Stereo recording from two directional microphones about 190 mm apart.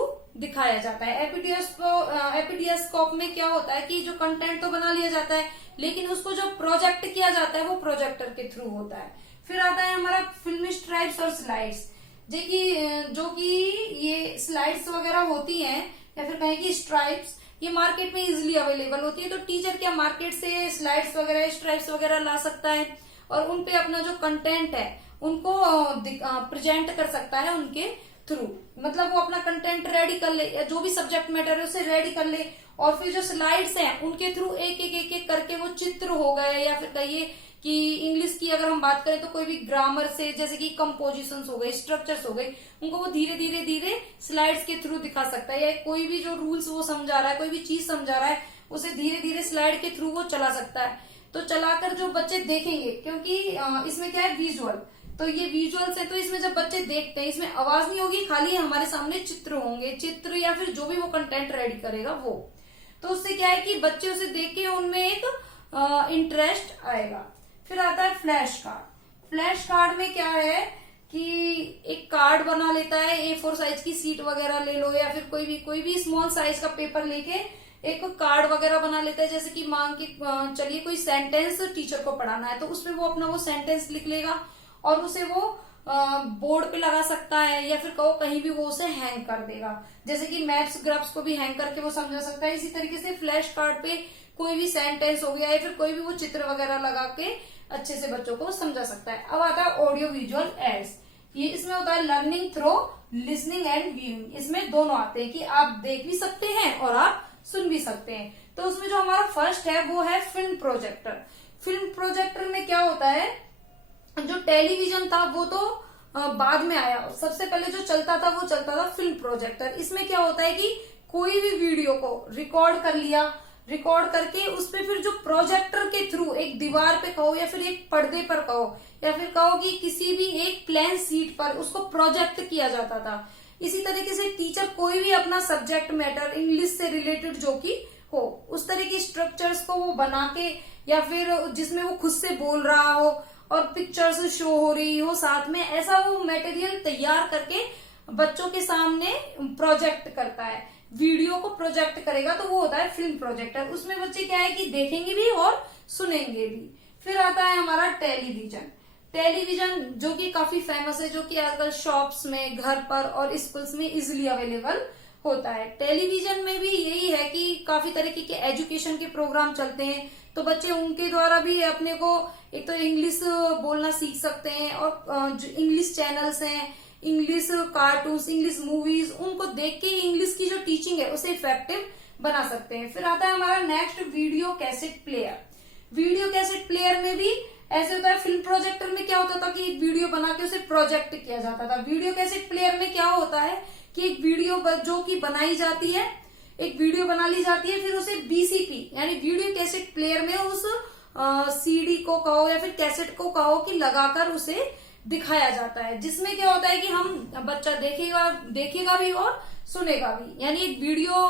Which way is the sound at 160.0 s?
20° left (ahead or behind).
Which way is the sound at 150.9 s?
20° left (ahead or behind).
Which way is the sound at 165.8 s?
20° left (ahead or behind).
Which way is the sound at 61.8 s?
25° left (ahead or behind).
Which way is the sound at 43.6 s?
25° left (ahead or behind).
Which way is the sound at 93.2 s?
25° left (ahead or behind).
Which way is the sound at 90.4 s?
20° left (ahead or behind).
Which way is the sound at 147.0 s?
20° left (ahead or behind).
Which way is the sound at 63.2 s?
25° left (ahead or behind).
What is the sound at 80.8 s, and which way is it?
A woman's voice, 20° left (ahead or behind).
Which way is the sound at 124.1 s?
15° left (ahead or behind).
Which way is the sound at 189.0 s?
15° left (ahead or behind).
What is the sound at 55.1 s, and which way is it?
A woman's voice, 25° left (ahead or behind).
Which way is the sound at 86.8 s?
30° left (ahead or behind).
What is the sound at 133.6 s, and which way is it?
A woman's voice, 15° left (ahead or behind).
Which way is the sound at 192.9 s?
20° left (ahead or behind).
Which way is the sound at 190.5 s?
20° left (ahead or behind).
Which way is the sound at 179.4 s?
20° left (ahead or behind).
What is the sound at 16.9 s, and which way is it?
A woman's voice, 15° left (ahead or behind).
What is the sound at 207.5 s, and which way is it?
A woman's voice, 25° left (ahead or behind).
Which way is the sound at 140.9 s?
15° left (ahead or behind).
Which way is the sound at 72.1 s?
20° left (ahead or behind).